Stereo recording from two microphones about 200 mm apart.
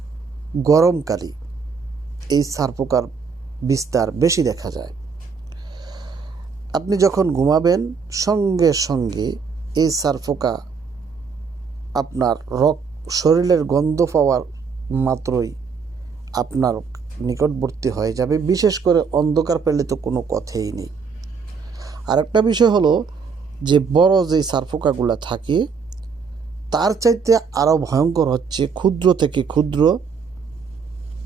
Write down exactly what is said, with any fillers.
গরমকালে এই সার পোকার বিস্তার বেশি দেখা যায়। আপনি যখন ঘুমাবেন সঙ্গে সঙ্গে এই সার পোকা আপনার রক্ত শরীরের গন্ধ পাওয়ার মাত্রই আপনার নিকটবর্তী হয়ে যাবে। বিশেষ করে অন্ধকার পেলে তো কোনো কথাই নেই। আরেকটা বিষয় হলো যে বড় যে সার পোকাগুলো থাকে তার চাইতে আরও ভয়ঙ্কর হচ্ছে ক্ষুদ্র থেকে ক্ষুদ্র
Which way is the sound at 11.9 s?
20° right (ahead or behind).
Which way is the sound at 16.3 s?
20° right (ahead or behind).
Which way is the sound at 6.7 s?
20° right (ahead or behind).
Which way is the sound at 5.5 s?
20° right (ahead or behind).